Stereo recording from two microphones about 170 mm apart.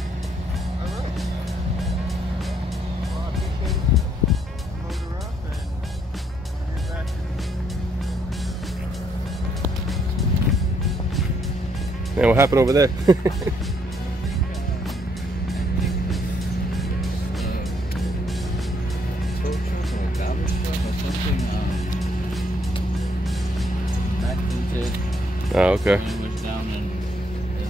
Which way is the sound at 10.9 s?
Centre (ahead or behind).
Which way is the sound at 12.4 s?
20° right (ahead or behind).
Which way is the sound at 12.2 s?
10° right (ahead or behind).